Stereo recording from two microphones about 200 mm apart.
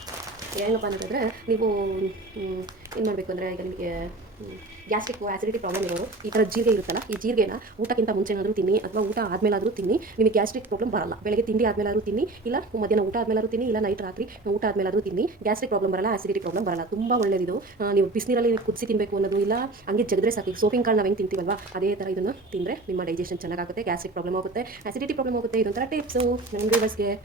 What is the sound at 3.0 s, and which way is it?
A woman's voice, 45° right (ahead or behind).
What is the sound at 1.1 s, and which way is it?
A woman's voice, 50° right (ahead or behind).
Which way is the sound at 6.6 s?
45° right (ahead or behind).